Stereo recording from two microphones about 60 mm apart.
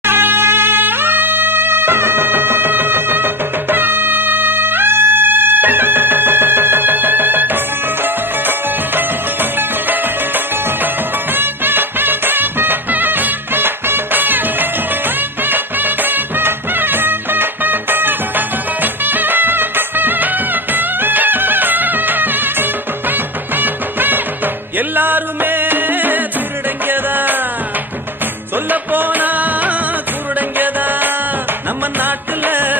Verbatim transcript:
எல்லாருமே திருடங்கதான், சொல்ல போனா குருடங்கதான் நம்ம நாட்டுல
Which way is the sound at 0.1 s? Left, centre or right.
Right.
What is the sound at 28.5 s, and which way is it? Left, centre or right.
Music, right.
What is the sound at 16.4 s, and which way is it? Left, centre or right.
Music, right.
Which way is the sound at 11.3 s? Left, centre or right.
Right.